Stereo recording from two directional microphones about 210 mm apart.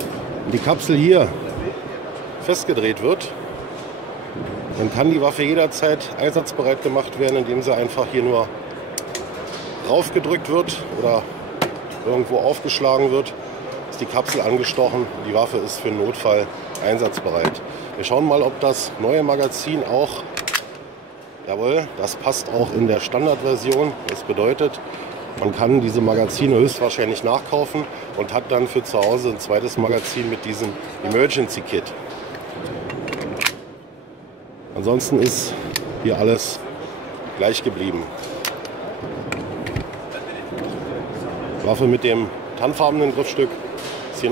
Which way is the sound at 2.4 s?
35° right (ahead or behind).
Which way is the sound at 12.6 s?
35° right (ahead or behind).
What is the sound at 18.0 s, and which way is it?
Speech, 35° right (ahead or behind).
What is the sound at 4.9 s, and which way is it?
Speech, 35° right (ahead or behind).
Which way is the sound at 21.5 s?
35° right (ahead or behind).